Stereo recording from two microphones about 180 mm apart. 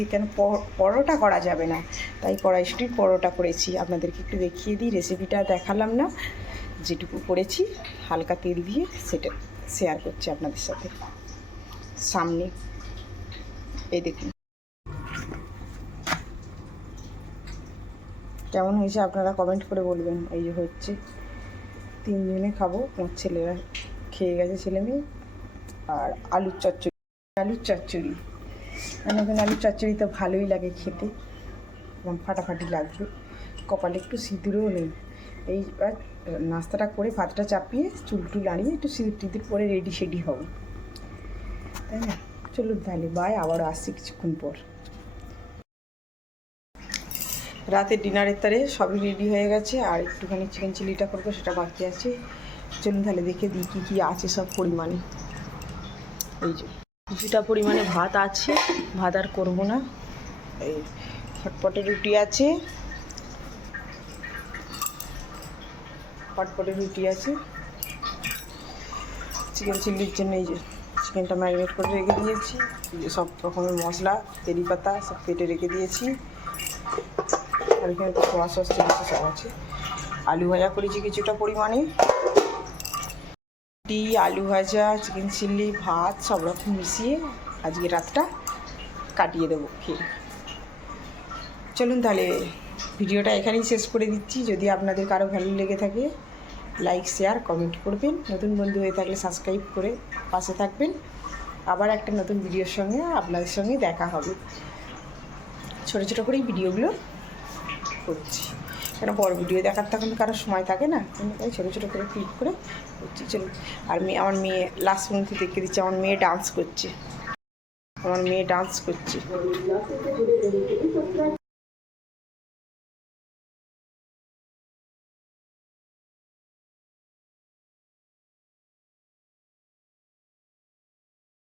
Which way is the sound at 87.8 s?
Centre (ahead or behind).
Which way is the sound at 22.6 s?
5° left (ahead or behind).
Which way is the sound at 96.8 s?
Centre (ahead or behind).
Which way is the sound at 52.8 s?
5° left (ahead or behind).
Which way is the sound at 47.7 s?
5° left (ahead or behind).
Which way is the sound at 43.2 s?
Centre (ahead or behind).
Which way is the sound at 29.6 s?
5° left (ahead or behind).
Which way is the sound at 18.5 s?
5° left (ahead or behind).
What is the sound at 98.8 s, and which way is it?
Speech, 5° left (ahead or behind).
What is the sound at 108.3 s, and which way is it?
Speech, centre (ahead or behind).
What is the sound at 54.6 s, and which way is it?
Speech, 30° left (ahead or behind).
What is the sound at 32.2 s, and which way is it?
A woman's voice, centre (ahead or behind).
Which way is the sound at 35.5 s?
Centre (ahead or behind).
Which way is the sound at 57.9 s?
5° left (ahead or behind).